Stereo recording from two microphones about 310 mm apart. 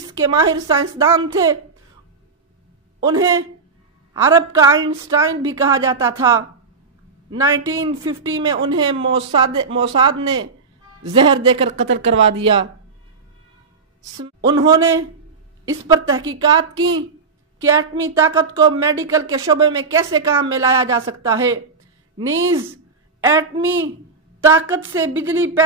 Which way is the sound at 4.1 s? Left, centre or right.
Centre.